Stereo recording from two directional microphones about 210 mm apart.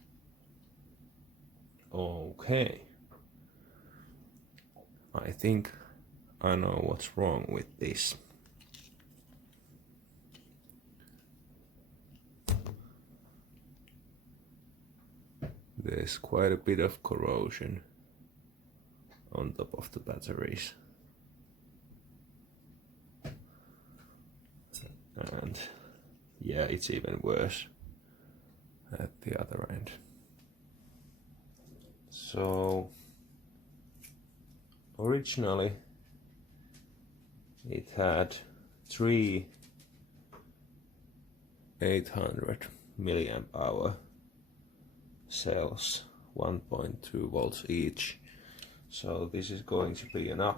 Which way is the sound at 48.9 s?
25° left (ahead or behind).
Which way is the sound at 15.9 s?
45° right (ahead or behind).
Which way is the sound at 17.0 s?
40° right (ahead or behind).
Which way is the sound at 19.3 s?
40° right (ahead or behind).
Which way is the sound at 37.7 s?
25° left (ahead or behind).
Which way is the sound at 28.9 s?
40° right (ahead or behind).